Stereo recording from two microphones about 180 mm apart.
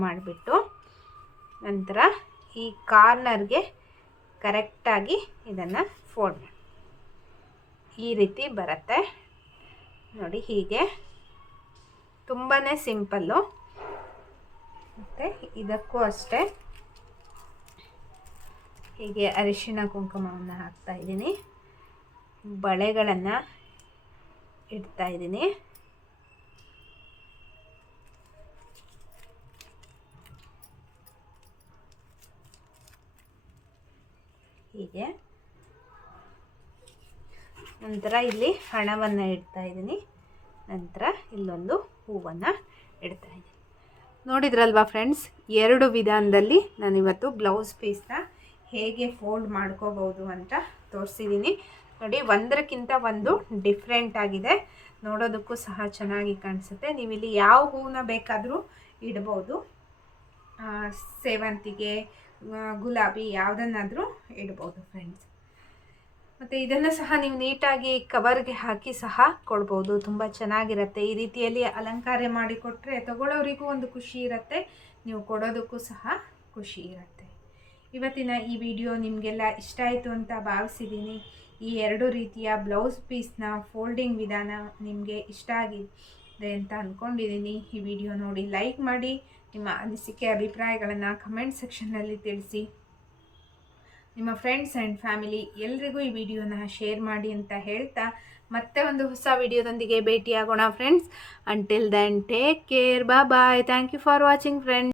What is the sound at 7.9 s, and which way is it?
A woman's voice, centre (ahead or behind).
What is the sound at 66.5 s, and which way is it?
A woman's voice, 5° right (ahead or behind).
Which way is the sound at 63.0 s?
5° right (ahead or behind).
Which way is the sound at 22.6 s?
5° right (ahead or behind).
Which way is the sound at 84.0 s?
5° right (ahead or behind).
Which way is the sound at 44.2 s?
5° left (ahead or behind).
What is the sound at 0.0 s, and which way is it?
A woman's voice, centre (ahead or behind).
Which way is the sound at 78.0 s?
Centre (ahead or behind).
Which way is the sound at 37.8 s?
5° right (ahead or behind).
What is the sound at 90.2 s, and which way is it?
A woman's voice, 5° right (ahead or behind).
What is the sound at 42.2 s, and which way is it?
Speech, centre (ahead or behind).